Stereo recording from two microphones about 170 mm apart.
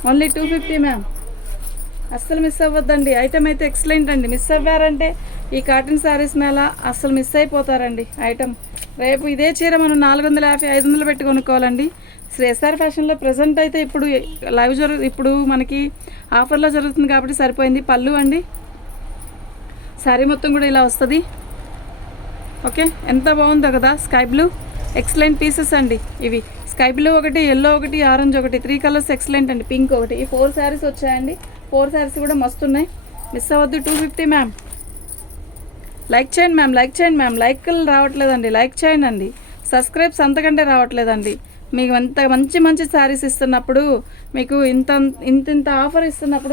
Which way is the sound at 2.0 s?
65° left (ahead or behind).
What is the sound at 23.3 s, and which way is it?
A woman's voice, 85° left.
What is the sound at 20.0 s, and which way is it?
Speech, 65° left (ahead or behind).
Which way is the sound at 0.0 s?
60° left (ahead or behind).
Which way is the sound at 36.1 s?
75° left (ahead or behind).